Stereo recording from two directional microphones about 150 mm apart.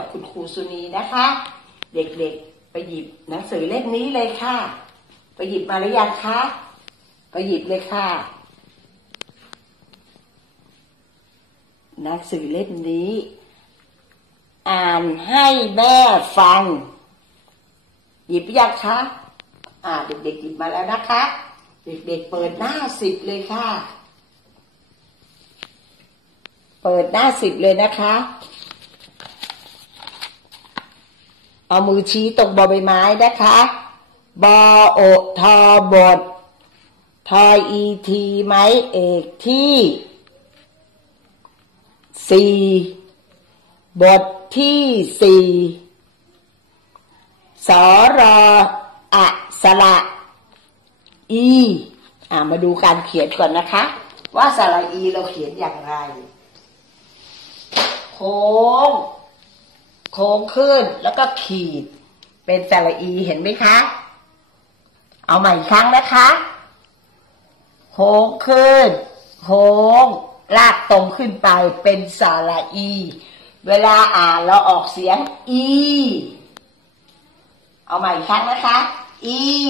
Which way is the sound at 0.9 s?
10° left (ahead or behind).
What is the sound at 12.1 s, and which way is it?
Speech, 40° left (ahead or behind).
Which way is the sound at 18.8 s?
35° left (ahead or behind).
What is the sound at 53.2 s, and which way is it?
Speech, 45° left (ahead or behind).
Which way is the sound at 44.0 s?
70° left (ahead or behind).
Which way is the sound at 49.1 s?
80° left.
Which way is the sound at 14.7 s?
30° left (ahead or behind).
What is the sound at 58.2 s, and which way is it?
Speech, 10° left (ahead or behind).